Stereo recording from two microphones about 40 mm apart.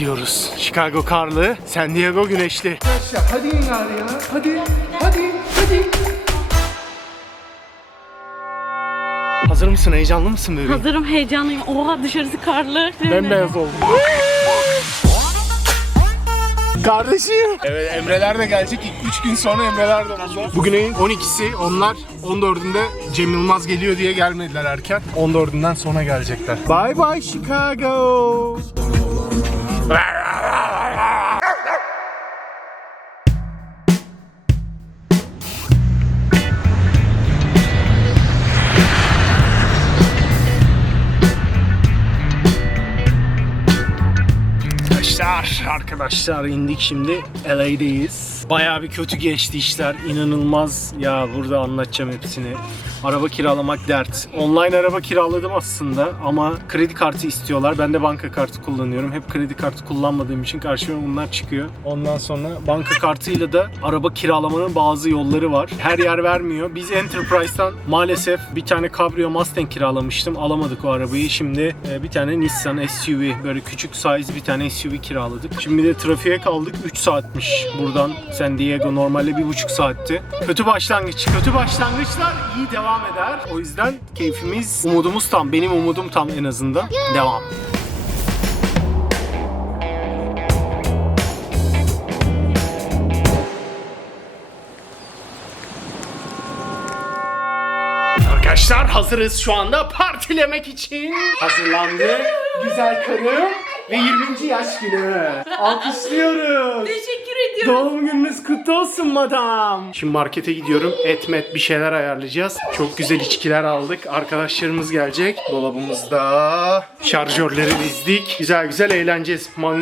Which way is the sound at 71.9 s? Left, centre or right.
Centre.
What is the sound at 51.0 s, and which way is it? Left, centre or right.
Speech, centre.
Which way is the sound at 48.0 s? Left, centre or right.
Centre.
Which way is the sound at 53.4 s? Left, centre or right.
Centre.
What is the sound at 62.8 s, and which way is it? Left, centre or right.
Speech, centre.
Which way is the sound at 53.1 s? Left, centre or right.
Centre.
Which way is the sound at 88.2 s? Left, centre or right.
Centre.